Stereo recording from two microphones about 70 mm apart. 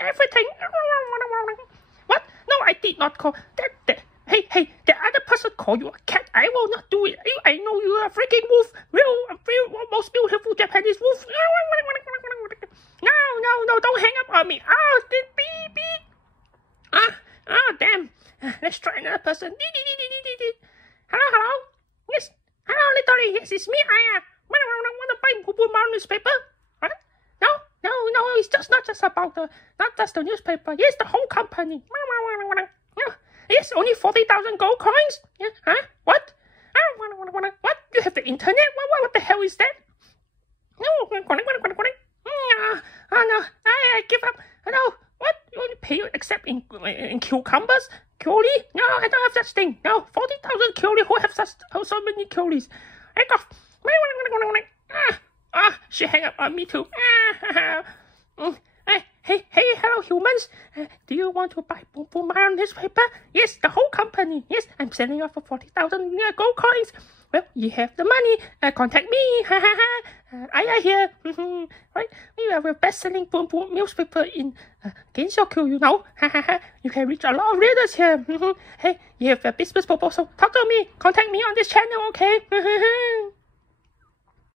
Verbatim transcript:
everything. What? No, I did not call. That, that, hey, hey, the other person called you a cat. I will not do it. I, I know you are a freaking wolf. Real, real, most beautiful Japanese wolf. No, no, no, don't hang up on me. Oh, this beep, beep. Ah, oh, damn. Let's try another person. Hello, hello. Yes. Hello, Little. Yes, it's me, Aya. Want to buy Boo Boo Mountain newspaper? Huh? No, no, no. It's just not just about the, not just the newspaper. Yes, the whole company. Yes, only forty thousand gold coins. Yeah. Huh? What? What? You have the internet? What? What the hell is that? No. Oh no. I, I give up. No. What? You only pay except in in cucumbers? Kyoli? No, I don't have such thing. No, forty thousand kyoli. Who have such oh, so many kyolis? I got. Ah, ah, she hang up on me too. Ah, mm, hey, hey, hey, hello humans. Uh, do you want to buy Boom Boom Iron newspaper? Yes, the whole company. Yes, I'm selling off for forty thousand uh, gold coins. Well, you have the money. Uh, contact me. Ha ha ha. Uh, I are here. Mm-hmm. Right, we are the best-selling Boom Boom newspaper in uh, Gensokyo, you know. Ha ha ha. You can reach a lot of readers here. Mm-hmm. Hey, you have a business proposal? Talk to me. Contact me on this channel, okay?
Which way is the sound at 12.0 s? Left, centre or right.
Left.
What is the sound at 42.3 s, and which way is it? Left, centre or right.
Speech, left.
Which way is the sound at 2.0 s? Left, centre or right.
Left.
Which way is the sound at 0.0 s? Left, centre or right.
Left.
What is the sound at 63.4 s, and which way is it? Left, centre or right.
A woman's voice, left.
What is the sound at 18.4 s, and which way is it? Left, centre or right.
A woman's voice, left.